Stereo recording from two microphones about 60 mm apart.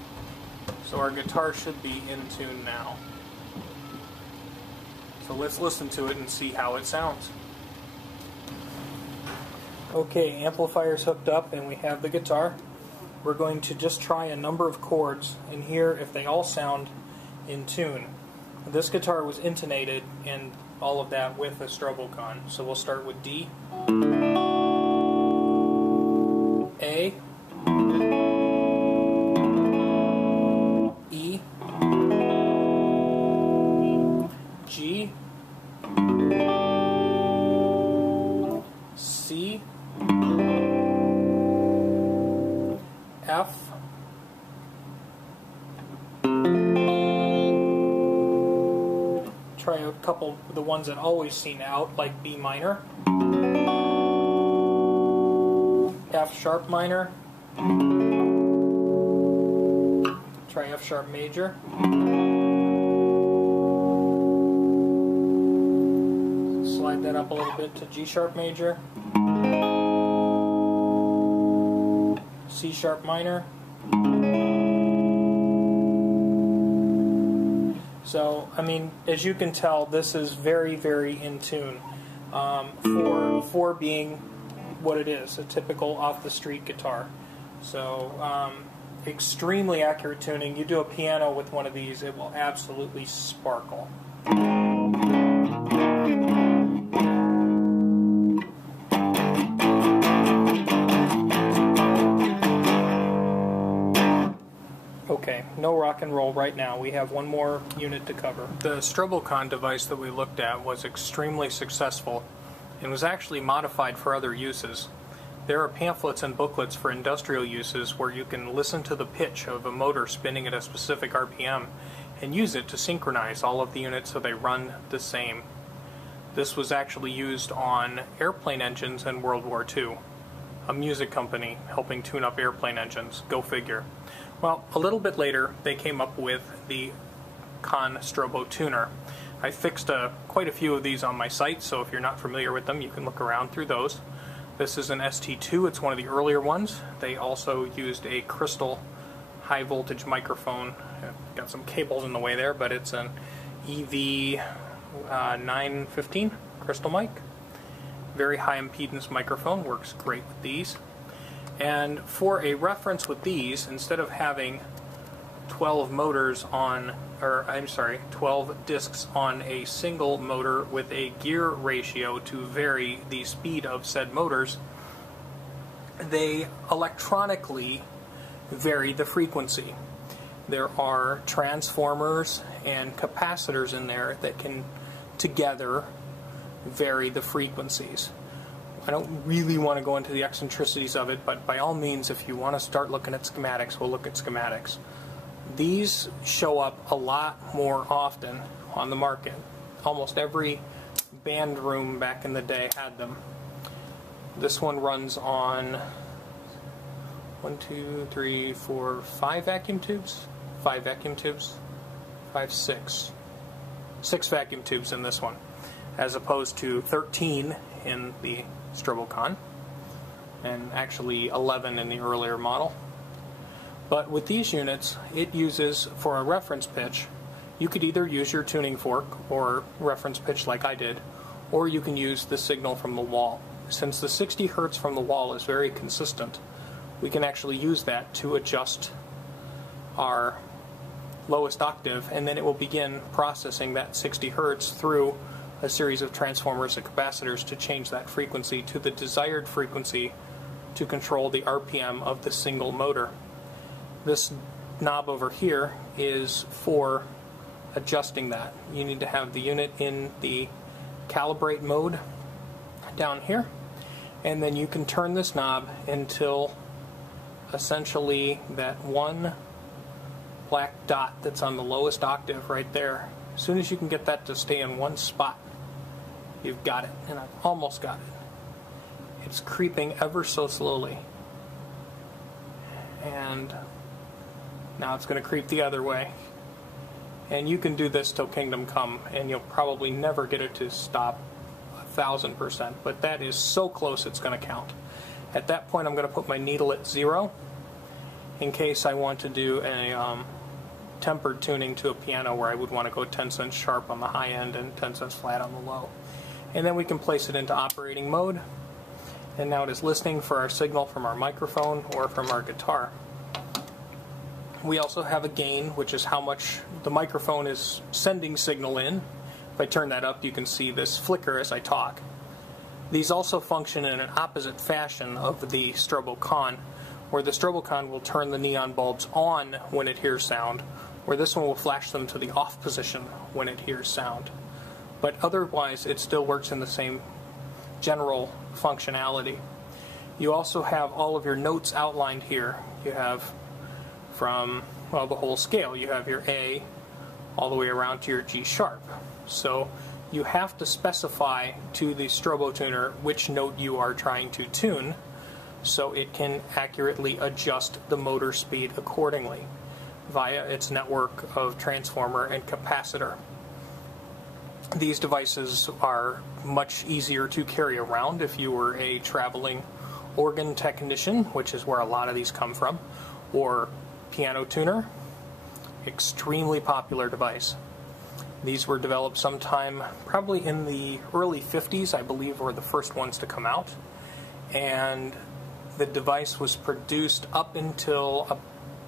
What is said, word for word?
So our guitar should be in tune now. So let's listen to it and see how it sounds. Okay, amplifier's hooked up and we have the guitar. We're going to just try a number of chords and hear if they all sound in tune. This guitar was intonated and all of that with a Strobocon. So we'll start with D, A, E, G, C, F, try a couple of the ones that always seem out, like B minor, F sharp minor, try F sharp major, slide that up a little bit to G sharp major, C sharp minor. So, I mean, as you can tell, this is very, very in tune um, for, for being what it is, a typical off-the-street guitar. So, um, extremely accurate tuning. You do a piano with one of these, it will absolutely sparkle. Okay, no rock and roll right now. We have one more unit to cover. The Strobocon device that we looked at was extremely successful and was actually modified for other uses. There are pamphlets and booklets for industrial uses where you can listen to the pitch of a motor spinning at a specific R P M and use it to synchronize all of the units so they run the same. This was actually used on airplane engines in World War Two. A music company helping tune up airplane engines. Go figure. Well, a little bit later, they came up with the Con Strobo Tuner. I fixed uh, quite a few of these on my site, so if you're not familiar with them, you can look around through those. This is an S T two, it's one of the earlier ones. They also used a crystal high voltage microphone. Got some cables in the way there, but it's an E V uh, nine fifteen crystal mic. Very high impedance microphone, works great with these. And for a reference with these, instead of having twelve motors on, or I'm sorry, twelve discs on a single motor with a gear ratio to vary the speed of said motors, they electronically vary the frequency. There are transformers and capacitors in there that can together vary the frequencies. I don't really want to go into the eccentricities of it, but by all means, if you want to start looking at schematics, we'll look at schematics. These show up a lot more often on the market. Almost every band room back in the day had them. This one runs on One, two, three, four, five vacuum tubes. Five vacuum tubes. Five, six. Six vacuum tubes in this one, as opposed to thirteen in the Strobocon, and actually eleven in the earlier model. But with these units, it uses, for a reference pitch, you could either use your tuning fork or reference pitch like I did, or you can use the signal from the wall. Since the sixty hertz from the wall is very consistent, we can actually use that to adjust our lowest octave, and then it will begin processing that sixty hertz through a series of transformers and capacitors to change that frequency to the desired frequency to control the R P M of the single motor. This knob over here is for adjusting that. You need to have the unit in the calibrate mode down here, and then you can turn this knob until essentially that one black dot that's on the lowest octave right there. As soon as you can get that to stay in one spot, you've got it, and I've almost got it. It's creeping ever so slowly, and now it's going to creep the other way. And you can do this till kingdom come, and you'll probably never get it to stop a thousand percent, but that is so close it's going to count. At that point, I'm going to put my needle at zero in case I want to do a um, tempered tuning to a piano where I would want to go ten cents sharp on the high end and ten cents flat on the low. And then we can place it into operating mode, and now it is listening for our signal from our microphone or from our guitar. We also have a gain, which is how much the microphone is sending signal in. If I turn that up, you can see this flicker as I talk. These also function in an opposite fashion of the Strobocon, where the Strobocon will turn the neon bulbs on when it hears sound, where this one will flash them to the off position when it hears sound. But otherwise, it still works in the same general functionality. You also have all of your notes outlined here. You have from, well, the whole scale. You have your A all the way around to your G sharp. So you have to specify to the Strobo tuner which note you are trying to tune, so it can accurately adjust the motor speed accordingly via its network of transformer and capacitor. These devices are much easier to carry around if you were a traveling organ technician, which is where a lot of these come from, or piano tuner. Extremely popular device. These were developed sometime probably in the early fifties, I believe, were the first ones to come out, and the device was produced up until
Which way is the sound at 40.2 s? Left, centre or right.
Centre.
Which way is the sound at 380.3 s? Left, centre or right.
Left.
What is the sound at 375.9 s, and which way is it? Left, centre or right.
Speech, left.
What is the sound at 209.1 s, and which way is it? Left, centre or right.
Speech, left.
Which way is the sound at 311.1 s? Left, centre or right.
Left.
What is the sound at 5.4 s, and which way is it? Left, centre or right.
Speech, left.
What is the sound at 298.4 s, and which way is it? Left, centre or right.
Speech, left.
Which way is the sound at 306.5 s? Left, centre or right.
Left.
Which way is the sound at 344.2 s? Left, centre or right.
Left.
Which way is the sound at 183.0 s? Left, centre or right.
Left.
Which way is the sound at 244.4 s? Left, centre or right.
Left.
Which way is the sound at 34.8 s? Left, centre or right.
Left.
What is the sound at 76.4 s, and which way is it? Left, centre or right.
Music, centre.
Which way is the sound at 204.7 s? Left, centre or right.
Left.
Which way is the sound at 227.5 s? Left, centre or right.
Left.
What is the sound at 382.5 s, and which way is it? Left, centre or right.
Speech, left.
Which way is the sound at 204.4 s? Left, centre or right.
Left.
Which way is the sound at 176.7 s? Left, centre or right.
Left.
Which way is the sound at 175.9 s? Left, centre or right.
Centre.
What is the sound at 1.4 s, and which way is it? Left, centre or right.
Speech, left.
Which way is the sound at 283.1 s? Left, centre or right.
Left.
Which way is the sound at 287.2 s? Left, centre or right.
Left.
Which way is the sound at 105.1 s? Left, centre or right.
Left.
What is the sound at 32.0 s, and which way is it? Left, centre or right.
Music, centre.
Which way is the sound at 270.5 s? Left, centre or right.
Left.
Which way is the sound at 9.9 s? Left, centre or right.
Left.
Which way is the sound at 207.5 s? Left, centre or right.
Left.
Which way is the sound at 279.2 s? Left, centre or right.
Left.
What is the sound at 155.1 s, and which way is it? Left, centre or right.
Speech, centre.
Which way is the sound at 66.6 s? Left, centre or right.
Left.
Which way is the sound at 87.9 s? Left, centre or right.
Left.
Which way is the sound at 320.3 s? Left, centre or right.
Left.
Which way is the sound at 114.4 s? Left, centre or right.
Centre.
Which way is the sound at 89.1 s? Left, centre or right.
Left.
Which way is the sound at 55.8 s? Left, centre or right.
Left.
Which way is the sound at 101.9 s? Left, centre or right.
Centre.